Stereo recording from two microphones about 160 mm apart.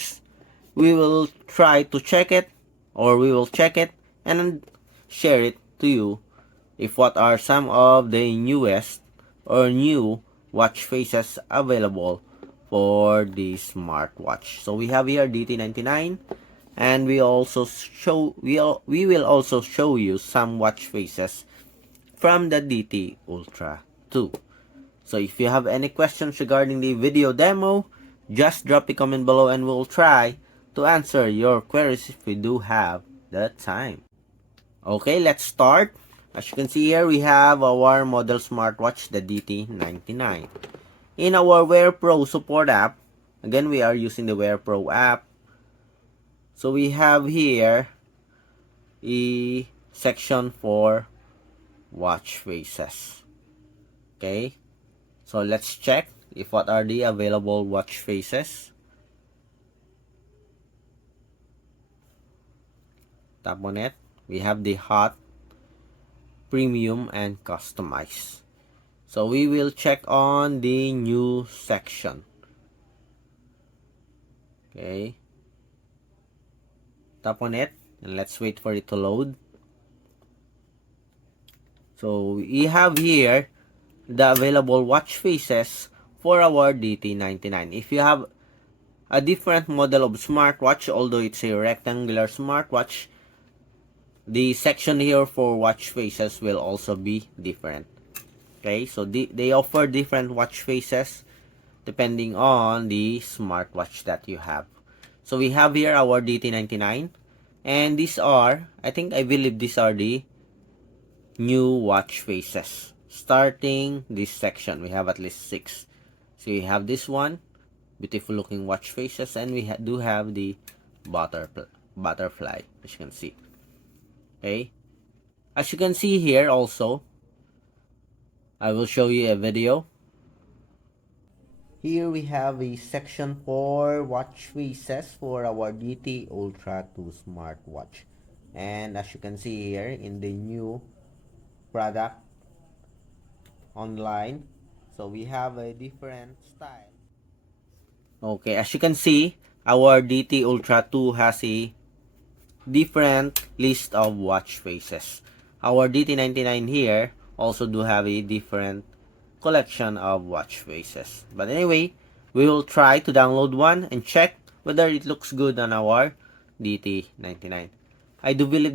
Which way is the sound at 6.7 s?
35° right (ahead or behind).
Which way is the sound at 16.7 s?
35° right (ahead or behind).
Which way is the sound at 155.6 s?
40° right (ahead or behind).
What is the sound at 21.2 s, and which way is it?
Speech, 30° right (ahead or behind).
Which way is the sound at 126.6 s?
35° right (ahead or behind).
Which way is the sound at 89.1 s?
40° right (ahead or behind).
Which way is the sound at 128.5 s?
40° right (ahead or behind).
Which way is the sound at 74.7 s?
35° right (ahead or behind).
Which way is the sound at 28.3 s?
50° right (ahead or behind).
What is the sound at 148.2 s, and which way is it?
Speech, 30° right (ahead or behind).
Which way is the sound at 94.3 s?
40° right (ahead or behind).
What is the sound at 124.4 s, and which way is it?
Speech, 35° right (ahead or behind).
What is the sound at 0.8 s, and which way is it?
Speech, 50° right (ahead or behind).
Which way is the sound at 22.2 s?
45° right (ahead or behind).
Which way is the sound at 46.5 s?
35° right (ahead or behind).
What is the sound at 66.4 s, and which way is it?
Speech, 35° right (ahead or behind).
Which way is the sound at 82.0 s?
50° right (ahead or behind).